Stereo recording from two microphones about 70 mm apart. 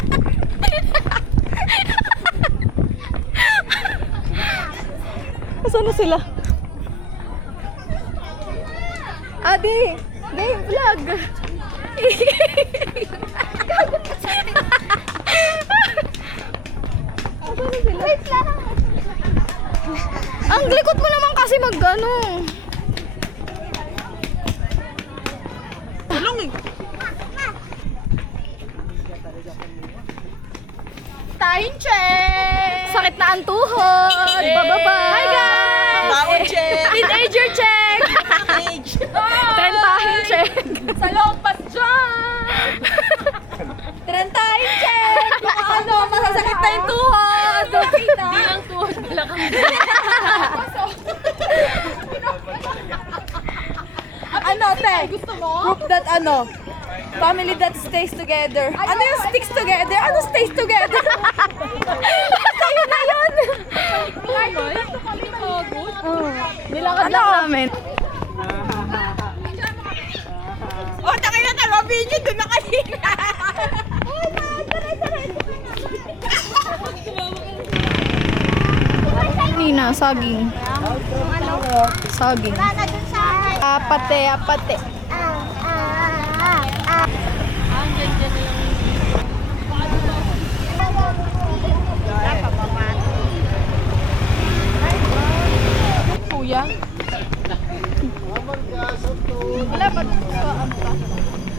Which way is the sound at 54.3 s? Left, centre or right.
Left.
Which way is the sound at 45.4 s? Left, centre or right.
Left.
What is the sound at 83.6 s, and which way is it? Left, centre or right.
Speech, left.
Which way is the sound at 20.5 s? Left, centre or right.
Left.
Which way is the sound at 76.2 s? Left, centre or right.
Left.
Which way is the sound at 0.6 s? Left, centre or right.
Left.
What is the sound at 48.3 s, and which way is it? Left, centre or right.
Chatter, right.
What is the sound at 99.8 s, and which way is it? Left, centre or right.
Speech, centre.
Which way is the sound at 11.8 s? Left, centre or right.
Right.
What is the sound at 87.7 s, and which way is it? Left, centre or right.
Speech, right.